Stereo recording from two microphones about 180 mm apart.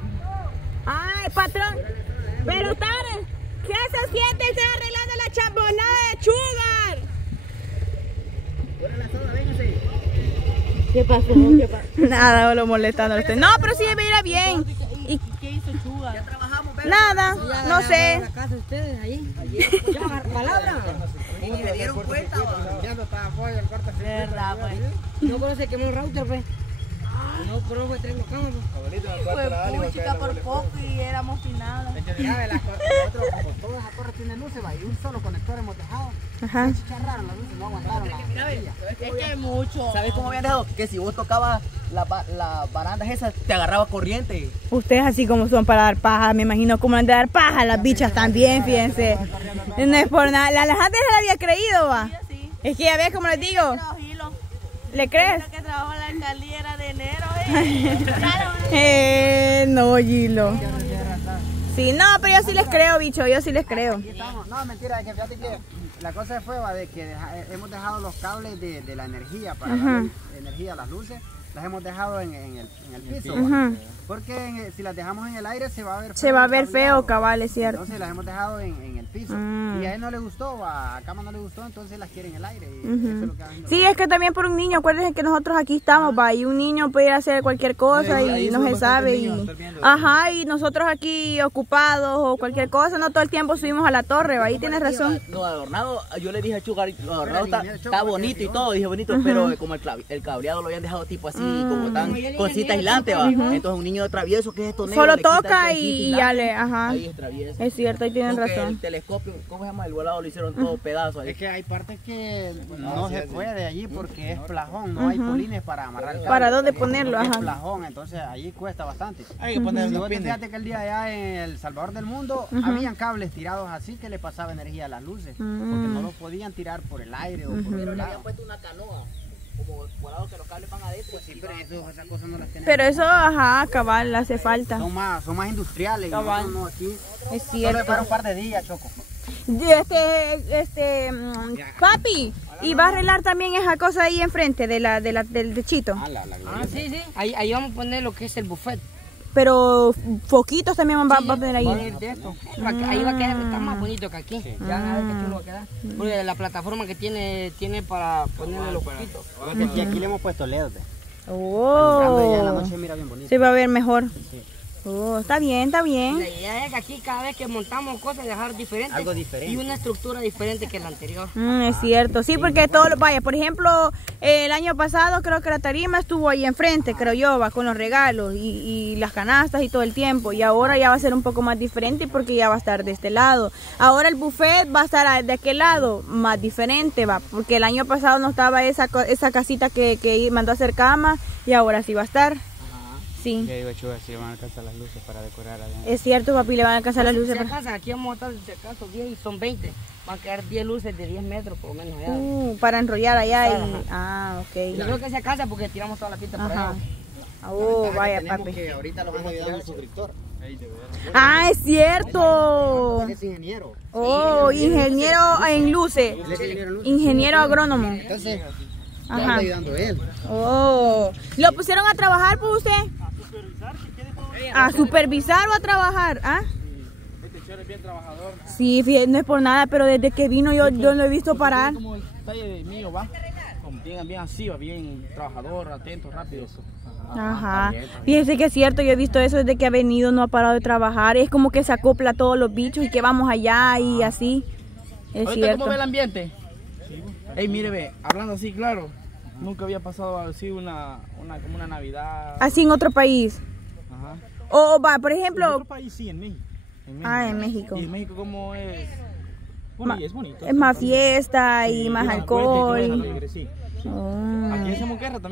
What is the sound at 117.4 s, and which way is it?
Speech, centre (ahead or behind).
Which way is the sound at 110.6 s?
10° right (ahead or behind).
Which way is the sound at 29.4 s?
55° right (ahead or behind).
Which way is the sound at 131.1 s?
60° left (ahead or behind).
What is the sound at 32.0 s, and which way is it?
Speech, 55° right (ahead or behind).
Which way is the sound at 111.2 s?
50° left (ahead or behind).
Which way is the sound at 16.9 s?
Centre (ahead or behind).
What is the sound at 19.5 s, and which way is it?
A man's voice, 10° right (ahead or behind).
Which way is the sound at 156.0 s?
Centre (ahead or behind).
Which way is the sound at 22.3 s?
60° left (ahead or behind).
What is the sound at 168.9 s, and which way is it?
Speech, 40° right (ahead or behind).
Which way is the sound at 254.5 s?
15° right (ahead or behind).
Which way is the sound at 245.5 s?
5° left (ahead or behind).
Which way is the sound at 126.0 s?
Centre (ahead or behind).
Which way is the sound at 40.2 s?
Centre (ahead or behind).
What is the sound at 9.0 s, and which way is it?
Vehicle, 70° left (ahead or behind).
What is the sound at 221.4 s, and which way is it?
Speech, 20° right (ahead or behind).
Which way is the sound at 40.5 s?
15° right (ahead or behind).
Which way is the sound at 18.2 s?
80° right.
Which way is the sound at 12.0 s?
10° right (ahead or behind).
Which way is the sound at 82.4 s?
10° right (ahead or behind).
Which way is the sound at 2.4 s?
10° right (ahead or behind).